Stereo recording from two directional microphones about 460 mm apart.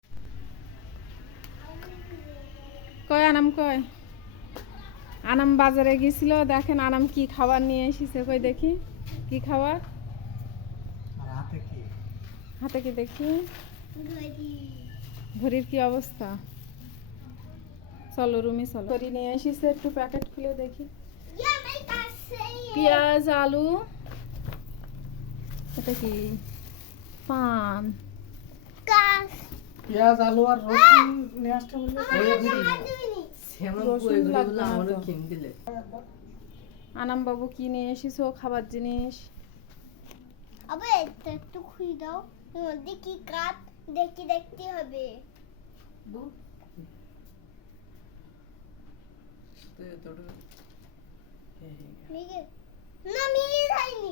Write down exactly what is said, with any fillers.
কই আনাম কই আনাম বাজারে গেছিল দেখেন আনাম কি খাবার নিয়ে এসেছে কই দেখি কি খাবার আর হাতে কি হাতে কি দেখি ঘড়ির কি অবস্থা চলো রুমে চলো ঘড়ি নিয়ে এসেছে একটু প্যাকেট খুলে দেখি পেঁয়াজ আলু এটা কি পান পেঁয়াজ আলু আর রসুন নিয়ে আসতে বললে আনাম বাবু কি নিয়ে এসেছো খাবার জিনিস আবে একটু খুই দাও দেখি কাট দেখি দেখতে হবে না মিয়ে যায়নি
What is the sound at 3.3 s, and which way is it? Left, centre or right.
A woman's voice, left.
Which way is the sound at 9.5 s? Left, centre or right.
Centre.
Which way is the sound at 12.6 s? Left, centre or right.
Centre.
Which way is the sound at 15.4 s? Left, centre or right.
Centre.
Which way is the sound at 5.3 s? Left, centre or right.
Left.